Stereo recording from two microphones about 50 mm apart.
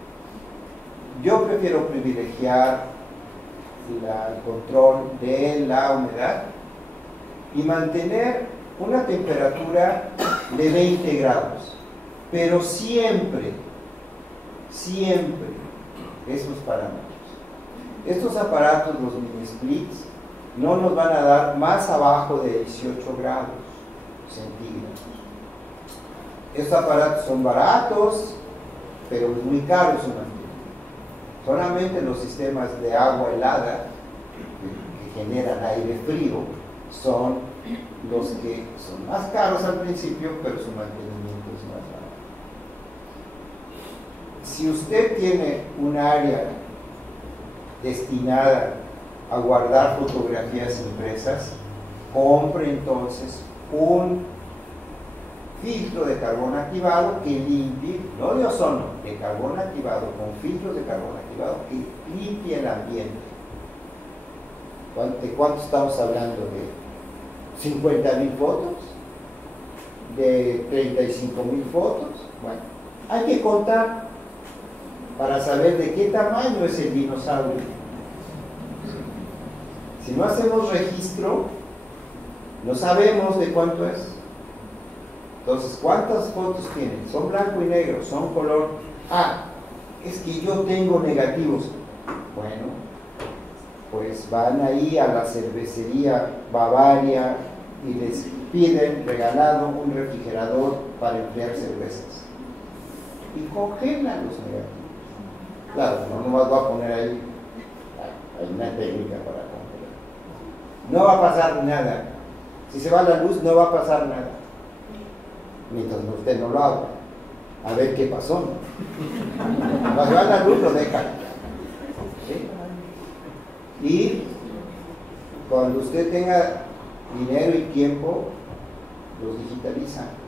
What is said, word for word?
Yo prefiero privilegiar la, el control de la humedad y mantener una temperatura de veinte grados, pero siempre, siempre esos parámetros. Estos aparatos, los mini splits, no nos van a dar más abajo de dieciocho grados centígrados. Estos aparatos son baratos, pero muy caros. Solamente los sistemas de agua helada que generan aire frío son los que son más caros al principio, pero su mantenimiento es más barato. Si usted tiene un área destinada a guardar fotografías impresas, compre entonces un filtro de carbón activado que limpie, no de ozono, de carbón activado, con filtros de carbón activado que limpie el ambiente. ¿De cuánto estamos hablando? ¿De cincuenta mil fotos? ¿De treinta y cinco mil fotos? Bueno, hay que contar para saber de qué tamaño es el dinosaurio. Si no hacemos registro, no sabemos de cuánto es. Entonces, ¿cuántas fotos tienen? Son blanco y negro, son color. Ah, es que yo tengo negativos. Bueno, pues van ahí a la cervecería Bavaria y les piden regalado un refrigerador para enfriar cervezas. Y congelan los negativos. Claro, no nos va a poner ahí, hay una técnica para congelar. No va a pasar nada. Si se va la luz, no va a pasar nada. Mientras usted no lo haga. A ver qué pasó. Cuando se va la luz, lo dejan. ¿Sí? Y cuando usted tenga dinero y tiempo, los digitaliza.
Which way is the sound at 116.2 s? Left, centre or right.
Left.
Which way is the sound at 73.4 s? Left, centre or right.
Left.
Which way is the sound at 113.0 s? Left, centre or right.
Left.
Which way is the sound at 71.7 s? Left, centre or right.
Left.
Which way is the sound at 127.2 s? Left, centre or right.
Left.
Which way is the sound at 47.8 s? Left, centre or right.
Left.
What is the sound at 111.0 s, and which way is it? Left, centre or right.
A man's voice, left.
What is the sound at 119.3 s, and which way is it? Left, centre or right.
A man's voice, left.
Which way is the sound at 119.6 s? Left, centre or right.
Centre.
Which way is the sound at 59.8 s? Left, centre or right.
Left.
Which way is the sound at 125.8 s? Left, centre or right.
Left.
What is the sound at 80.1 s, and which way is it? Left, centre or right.
A man's voice, left.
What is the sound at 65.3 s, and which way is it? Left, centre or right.
A man's voice, left.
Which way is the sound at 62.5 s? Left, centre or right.
Left.